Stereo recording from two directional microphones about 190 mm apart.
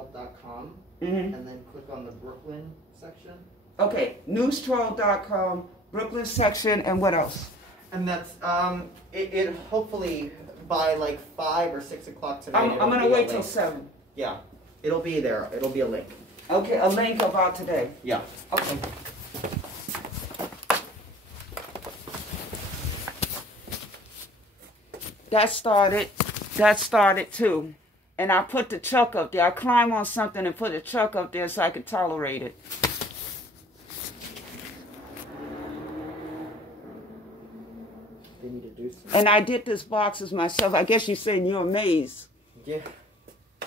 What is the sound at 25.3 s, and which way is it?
Speech, 30° left (ahead or behind).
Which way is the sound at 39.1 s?
25° left (ahead or behind).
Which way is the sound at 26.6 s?
Centre (ahead or behind).